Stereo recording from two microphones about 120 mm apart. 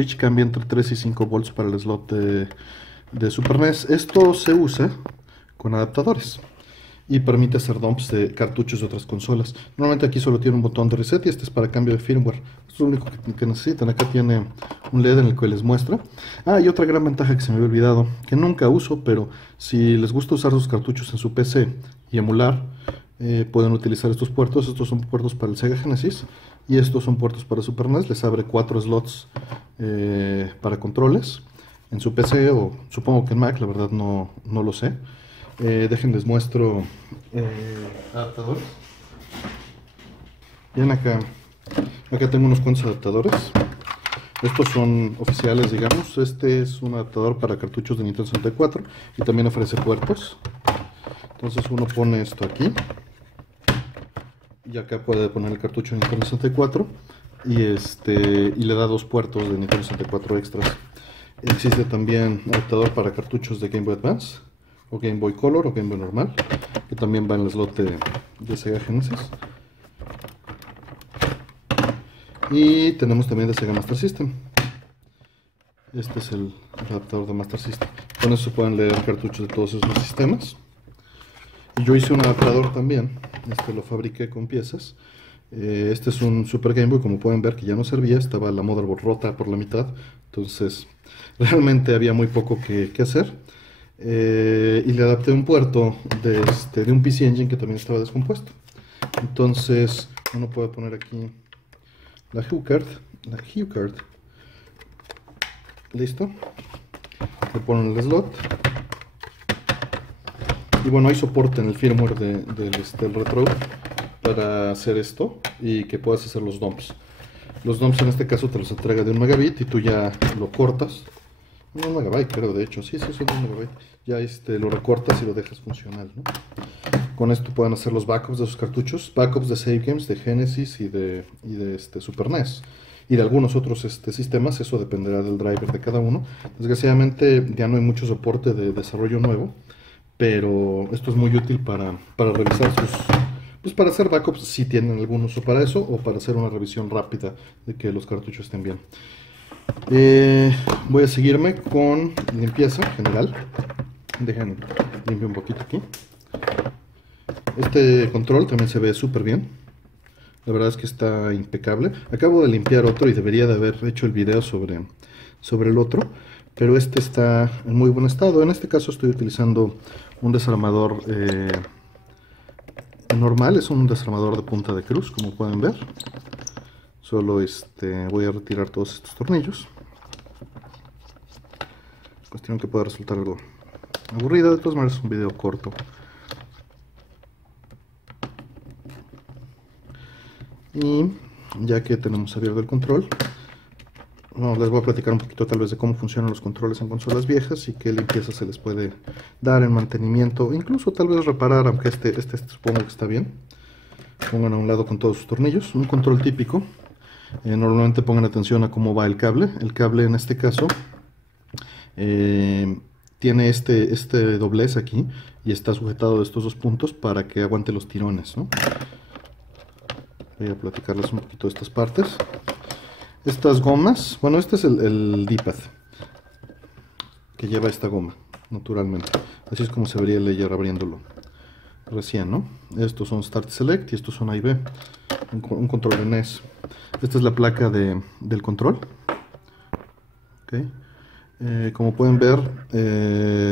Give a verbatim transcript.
Cambia entre tres y cinco volts para el slot de, de Super N E S. Esto se usa con adaptadores y permite hacer dumps de cartuchos de otras consolas. Normalmente aquí solo tiene un botón de reset y este es para cambio de firmware. Esto es lo único que, que necesitan. Acá tiene un L E D en el que les muestra. Ah, y otra gran ventaja que se me había olvidado, que nunca uso, pero si les gusta usar sus cartuchos en su P C y emular, eh, pueden utilizar estos puertos. Estos son puertos para el Sega Genesis y estos son puertos para Super N E S. Les abre cuatro slots eh, para controles en su P C o supongo que en Mac, la verdad no, no lo sé. Eh, déjenles muestro eh, adaptadores. Bien, acá, acá tengo unos cuantos adaptadores. Estos son oficiales, digamos. Este es un adaptador para cartuchos de Nintendo sesenta y cuatro y también ofrece puertos. Entonces uno pone esto aquí y acá puede poner el cartucho de Nintendo sesenta y cuatro y, este, y le da dos puertos de Nintendo sesenta y cuatro extras. Existe también adaptador para cartuchos de Game Boy Advance o Game Boy Color o Game Boy normal, que también va en el slot de, de Sega Genesis. Y tenemos también de Sega Master System. Este es el adaptador de Master System. Con eso se pueden leer cartuchos de todos esos sistemas. Y yo hice un adaptador también. Este lo fabriqué con piezas. Eh, este es un Super Game Boy, como pueden ver, que ya no servía. Estaba la motherboard rota por la mitad. Entonces realmente había muy poco que, que hacer. Eh, y le adapté un puerto de, este, de un P C Engine que también estaba descompuesto. Entonces uno puede poner aquí la HuCard, la HuCard, listo, le ponen el slot y bueno, hay soporte en el firmware de, de, este, del Retro para hacer esto y que puedas hacer los dumps. Los dumps en este caso te los entrega de un megabit y tú ya lo cortas. Un megabyte creo, de hecho, sí, sí, son un megabyte. Ya este, lo recortas y lo dejas funcional, ¿no? Con esto pueden hacer los backups de sus cartuchos, backups de save games, de Genesis y de, y de este, Super N E S. Y de algunos otros este, sistemas, eso dependerá del driver de cada uno. Desgraciadamente ya no hay mucho soporte de desarrollo nuevo, pero esto es muy útil para, para revisar sus... Pues para hacer backups si tienen algún uso para eso, o para hacer una revisión rápida de que los cartuchos estén bien. Eh, voy a seguirme con limpieza general. Dejen limpio un poquito aquí. Este control también se ve súper bien. La verdad es que está impecable. Acabo de limpiar otro y debería de haber hecho el video sobre, sobre el otro, pero este está en muy buen estado. En este caso estoy utilizando un desarmador eh, normal. Es un desarmador de punta de cruz, como pueden ver. Solo este, voy a retirar todos estos tornillos. Cuestión que puede resultar algo aburrida. De todas maneras es un video corto. Y ya que tenemos abierto el control, bueno, les voy a platicar un poquito tal vez de cómo funcionan los controles en consolas viejas y qué limpieza se les puede dar en mantenimiento, incluso tal vez reparar, aunque este, este, este supongo que está bien. Pongan a un lado con todos sus tornillos. Un control típico, eh, normalmente pongan atención a cómo va el cable. El cable en este caso eh, tiene este, este doblez aquí y está sujetado de estos dos puntos para que aguante los tirones, ¿no? Voy a platicarles un poquito de estas partes. Estas gomas, bueno, este es el, el D-pad que lleva esta goma, naturalmente. Así es como se vería el layer abriéndolo recién, ¿no? Estos son Start Select y estos son A y B, un, un control de N E S. Esta es la placa de, del control. Okay. Eh, como pueden ver, eh,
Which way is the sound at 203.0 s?
50° left (ahead or behind).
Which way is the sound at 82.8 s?
50° left (ahead or behind).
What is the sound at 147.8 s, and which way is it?
Speech, 60° left (ahead or behind).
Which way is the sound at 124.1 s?
60° left (ahead or behind).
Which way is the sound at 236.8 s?
40° left (ahead or behind).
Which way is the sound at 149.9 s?
30° left (ahead or behind).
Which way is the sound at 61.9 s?
50° left (ahead or behind).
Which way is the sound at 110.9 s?
65° left (ahead or behind).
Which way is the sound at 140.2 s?
75° left (ahead or behind).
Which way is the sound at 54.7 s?
85° left.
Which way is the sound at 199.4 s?
30° left (ahead or behind).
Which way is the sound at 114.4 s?
75° left (ahead or behind).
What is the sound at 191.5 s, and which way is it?
Speech, 40° left (ahead or behind).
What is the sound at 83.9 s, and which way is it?
Speech, 65° left (ahead or behind).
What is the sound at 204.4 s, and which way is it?
Speech, 55° left (ahead or behind).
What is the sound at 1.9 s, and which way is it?
Speech, 45° left (ahead or behind).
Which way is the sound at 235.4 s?
50° left (ahead or behind).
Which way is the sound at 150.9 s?
55° left (ahead or behind).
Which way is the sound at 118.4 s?
60° left (ahead or behind).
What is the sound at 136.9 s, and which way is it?
Speech, 65° left (ahead or behind).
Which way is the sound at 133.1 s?
65° left (ahead or behind).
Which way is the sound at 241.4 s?
30° left (ahead or behind).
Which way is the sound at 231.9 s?
40° left (ahead or behind).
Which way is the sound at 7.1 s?
55° left (ahead or behind).